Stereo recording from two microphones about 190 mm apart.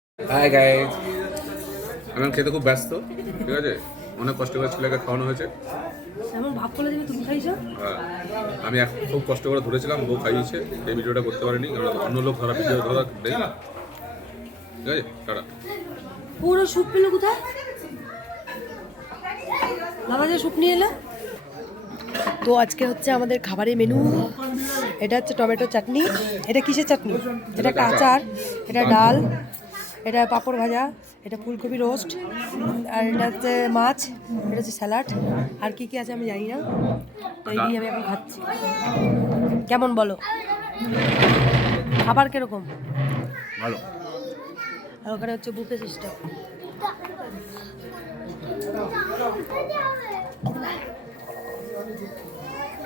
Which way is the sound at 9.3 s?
25° right (ahead or behind).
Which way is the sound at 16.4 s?
20° left (ahead or behind).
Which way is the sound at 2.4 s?
20° right (ahead or behind).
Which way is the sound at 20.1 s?
20° left (ahead or behind).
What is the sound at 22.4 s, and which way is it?
Speech, 10° left (ahead or behind).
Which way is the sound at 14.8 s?
35° right (ahead or behind).